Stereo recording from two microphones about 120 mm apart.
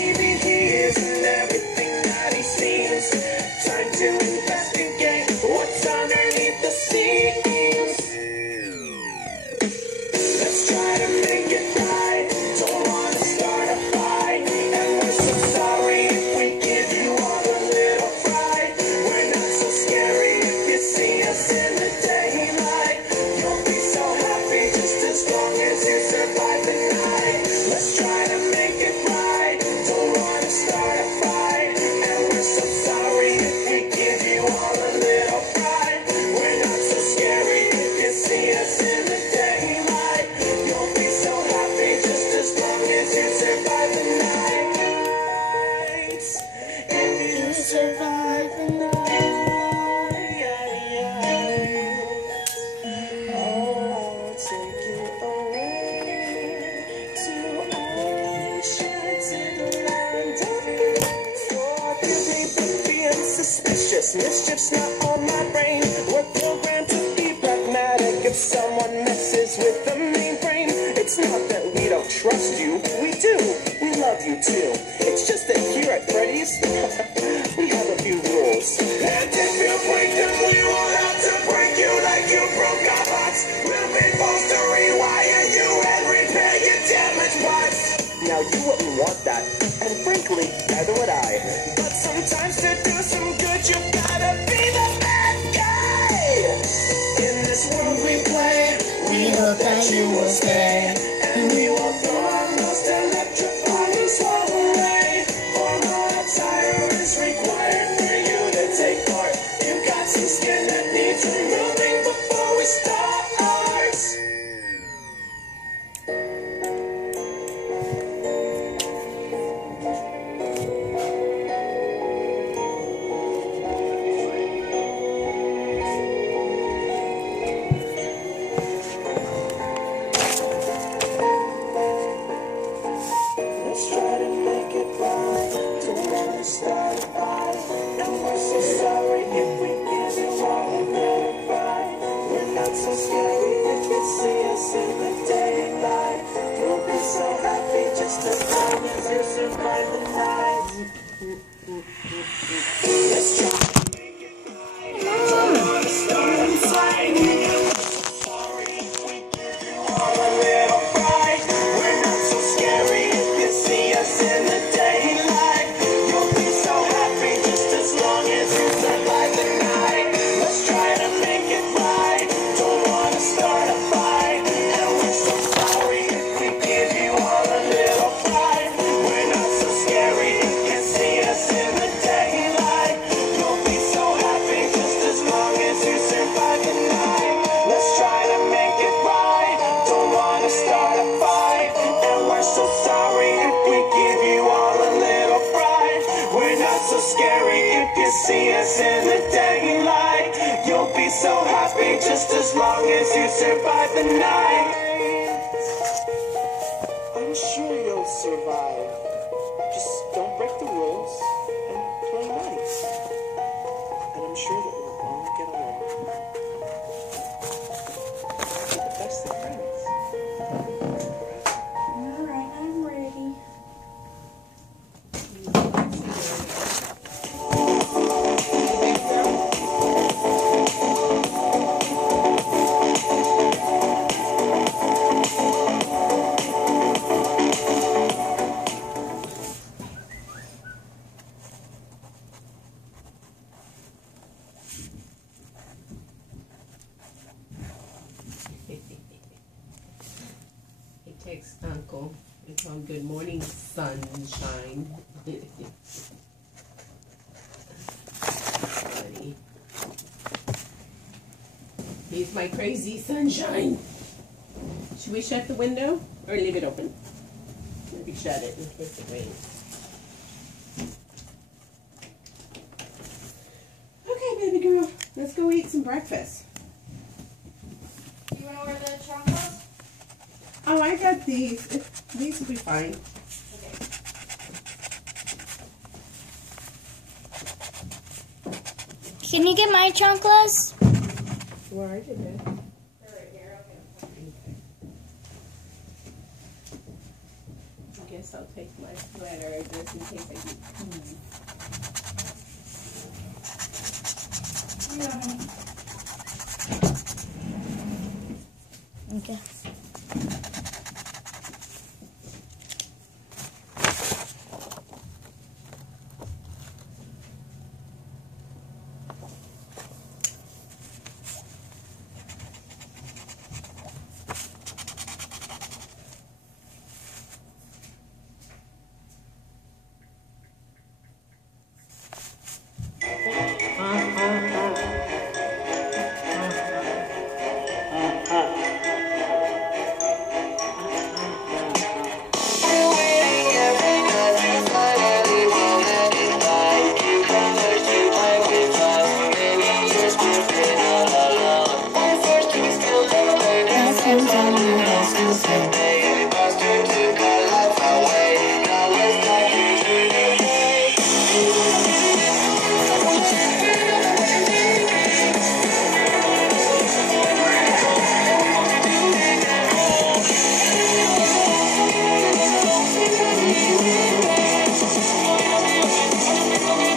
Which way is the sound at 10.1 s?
25° left (ahead or behind).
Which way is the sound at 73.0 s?
30° left (ahead or behind).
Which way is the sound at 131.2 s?
25° left (ahead or behind).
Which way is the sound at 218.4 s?
10° left (ahead or behind).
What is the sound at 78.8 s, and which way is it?
Music, 30° left (ahead or behind).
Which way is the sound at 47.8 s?
55° right (ahead or behind).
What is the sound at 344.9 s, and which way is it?
Music, 35° right (ahead or behind).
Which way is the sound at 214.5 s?
20° right (ahead or behind).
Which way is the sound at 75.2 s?
30° left (ahead or behind).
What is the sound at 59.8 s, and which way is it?
Music, 25° left (ahead or behind).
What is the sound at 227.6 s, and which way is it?
Music, 5° left (ahead or behind).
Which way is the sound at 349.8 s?
Centre (ahead or behind).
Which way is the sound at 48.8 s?
25° left (ahead or behind).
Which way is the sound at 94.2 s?
25° left (ahead or behind).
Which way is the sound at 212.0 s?
15° right (ahead or behind).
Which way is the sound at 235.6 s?
5° left (ahead or behind).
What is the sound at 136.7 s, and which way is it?
Music, 25° left (ahead or behind).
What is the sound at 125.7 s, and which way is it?
Music, 30° left (ahead or behind).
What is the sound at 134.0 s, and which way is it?
Music, 20° left (ahead or behind).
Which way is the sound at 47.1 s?
25° left (ahead or behind).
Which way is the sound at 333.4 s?
10° left (ahead or behind).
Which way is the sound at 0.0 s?
25° left (ahead or behind).